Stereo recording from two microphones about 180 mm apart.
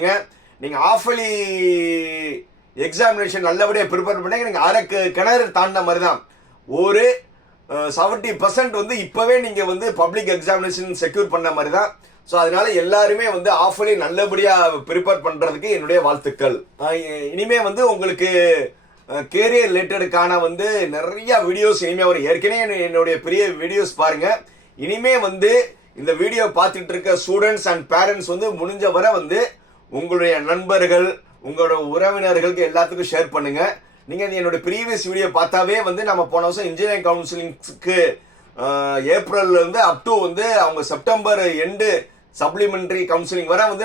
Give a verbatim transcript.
நீங்கள் half yearly examination நல்லபடியாக prepare பண்ணி நீங்கள் அரைக்கு கிணறு தாண்டின மாதிரி தான். ஒரு செவன்ட்டி பர்சன்ட் வந்து இப்போவே நீங்கள் வந்து பப்ளிக் எக்ஸாமினேஷன் செக்யூர் பண்ண மாதிரி தான். ஸோ அதனால எல்லாருமே வந்து ஆஃபலி நல்லபடியாக ப்ரிப்பேர் பண்ணுறதுக்கு என்னுடைய வாழ்த்துக்கள். இனிமே வந்து உங்களுக்கு கேரியர் ரிலேட்டடுக்கான வந்து நிறைய வீடியோஸ் இனிமே வரும். ஏற்கனவே என்னுடைய பெரிய வீடியோஸ் பாருங்க. இனிமே வந்து இந்த வீடியோ பார்த்துட்டு இருக்க ஸ்டூடெண்ட்ஸ் அண்ட் பேரண்ட்ஸ் வந்து முடிஞ்ச வரை வந்து உங்களுடைய நண்பர்கள் உங்களோட உறவினர்களுக்கு எல்லாத்துக்கும் ஷேர் பண்ணுங்க. நீங்கள் என்னோட ப்ரீவியஸ் வீடியோ பார்த்தாவே வந்து நம்ம போன வருஷம் இன்ஜினியரிங் கவுன்சிலிங்ஸ்க்கு ஏப்ரல்ல இருந்து அப் டு வந்து அவங்க செப்டம்பர் எண்டு சப்ளிமெண்டரி கவுன்சிலிங் வர வந்து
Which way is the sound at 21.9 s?
15° left (ahead or behind).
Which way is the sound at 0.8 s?
15° left (ahead or behind).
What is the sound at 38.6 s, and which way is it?
Speech, 15° left (ahead or behind).